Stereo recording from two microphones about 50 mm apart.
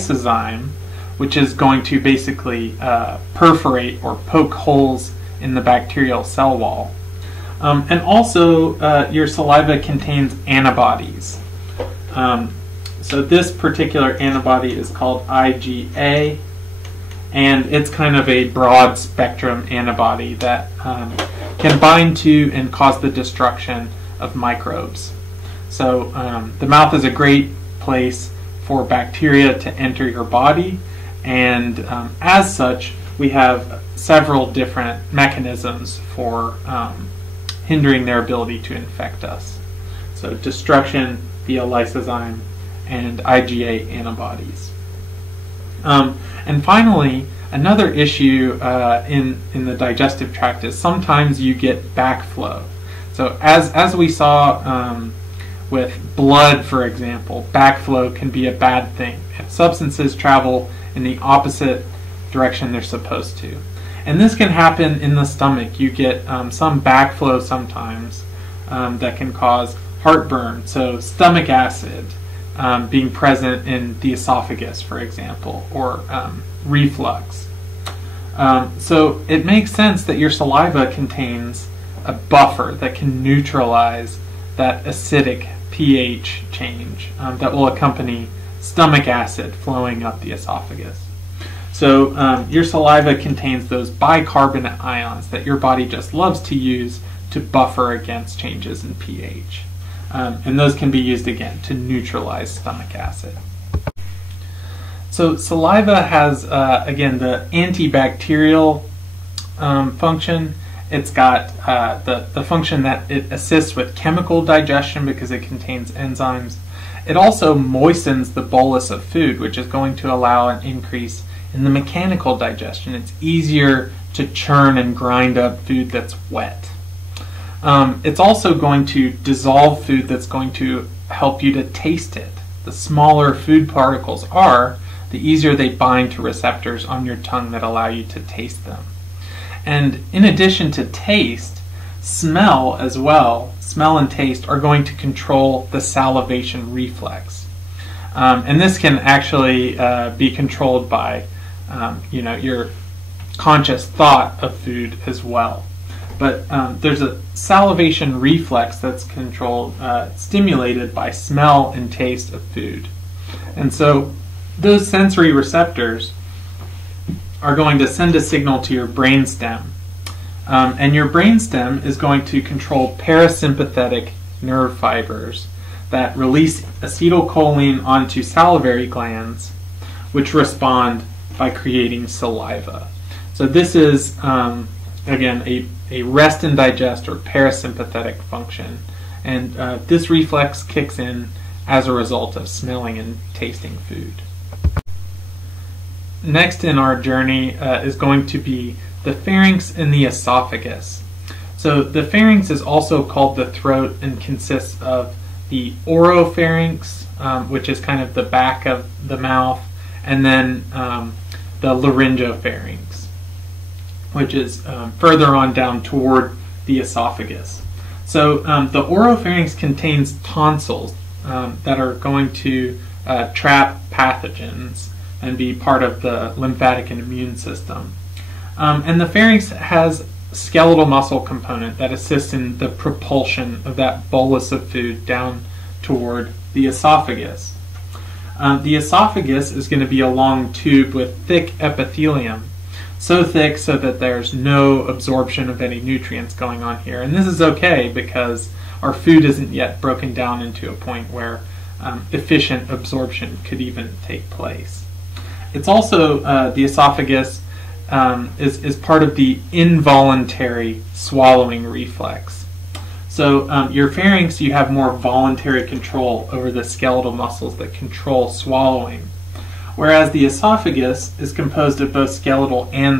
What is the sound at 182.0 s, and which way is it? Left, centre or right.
Speech, centre.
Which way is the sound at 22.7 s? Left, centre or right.
Centre.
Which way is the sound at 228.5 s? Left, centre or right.
Centre.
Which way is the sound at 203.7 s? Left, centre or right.
Centre.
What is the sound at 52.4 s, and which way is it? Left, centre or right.
Speech, right.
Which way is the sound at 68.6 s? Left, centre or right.
Centre.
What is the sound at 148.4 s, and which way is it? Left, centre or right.
Speech, centre.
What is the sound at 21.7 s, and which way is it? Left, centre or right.
Speech, centre.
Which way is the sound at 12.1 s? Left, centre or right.
Centre.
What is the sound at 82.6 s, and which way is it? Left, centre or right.
Speech, centre.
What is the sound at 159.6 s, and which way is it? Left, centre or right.
Speech, centre.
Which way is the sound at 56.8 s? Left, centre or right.
Centre.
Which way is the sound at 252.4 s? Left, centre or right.
Centre.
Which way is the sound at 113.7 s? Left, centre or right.
Centre.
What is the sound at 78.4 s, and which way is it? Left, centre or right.
Speech, centre.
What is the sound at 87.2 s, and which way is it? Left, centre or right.
Speech, centre.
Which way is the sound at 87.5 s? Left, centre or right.
Centre.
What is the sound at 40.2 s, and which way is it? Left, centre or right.
Speech, centre.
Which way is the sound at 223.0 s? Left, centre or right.
Centre.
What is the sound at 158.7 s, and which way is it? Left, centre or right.
Speech, centre.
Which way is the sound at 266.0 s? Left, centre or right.
Centre.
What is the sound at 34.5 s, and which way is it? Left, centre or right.
Speech, right.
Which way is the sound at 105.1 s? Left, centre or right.
Centre.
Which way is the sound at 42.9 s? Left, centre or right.
Centre.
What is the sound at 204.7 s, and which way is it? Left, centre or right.
Speech, centre.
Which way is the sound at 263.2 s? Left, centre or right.
Centre.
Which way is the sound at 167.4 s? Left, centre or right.
Centre.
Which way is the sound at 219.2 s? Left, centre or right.
Centre.